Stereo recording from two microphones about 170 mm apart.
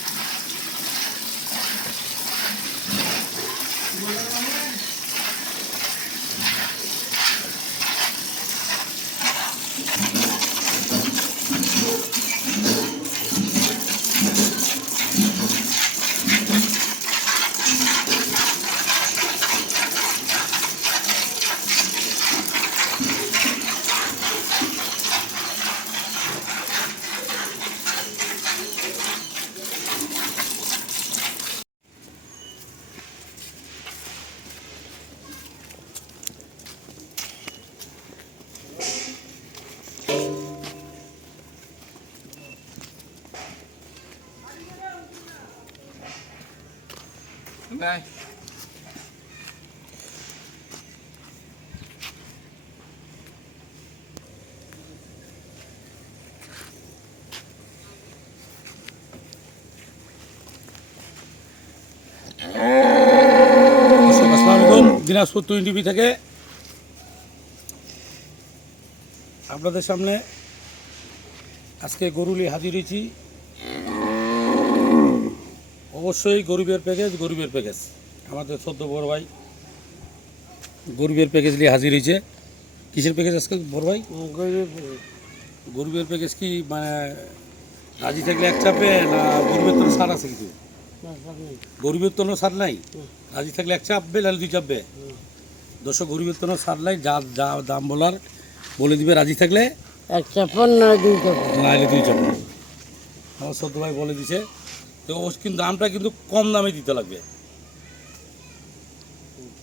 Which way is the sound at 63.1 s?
75° left (ahead or behind).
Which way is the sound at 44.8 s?
35° right (ahead or behind).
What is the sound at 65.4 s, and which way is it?
Speech, centre (ahead or behind).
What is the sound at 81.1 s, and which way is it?
A man's voice, 75° left (ahead or behind).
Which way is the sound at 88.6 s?
40° left (ahead or behind).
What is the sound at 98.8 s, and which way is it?
A man's voice, 80° left.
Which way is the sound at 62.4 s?
85° left.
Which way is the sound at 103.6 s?
15° left (ahead or behind).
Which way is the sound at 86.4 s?
10° left (ahead or behind).